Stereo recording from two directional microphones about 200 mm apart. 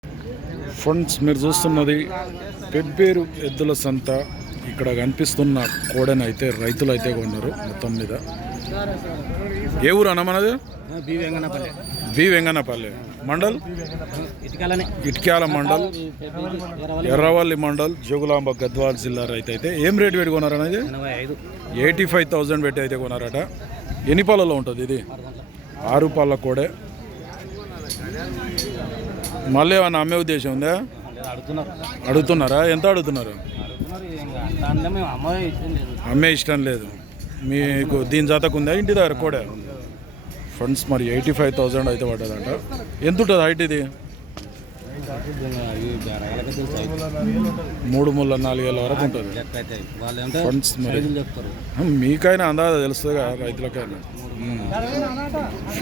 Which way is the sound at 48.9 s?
55° right (ahead or behind).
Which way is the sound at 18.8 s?
Centre (ahead or behind).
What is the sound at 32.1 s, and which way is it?
Speech, 5° right (ahead or behind).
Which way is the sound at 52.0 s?
Centre (ahead or behind).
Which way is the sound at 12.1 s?
Centre (ahead or behind).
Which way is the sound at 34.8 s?
15° right (ahead or behind).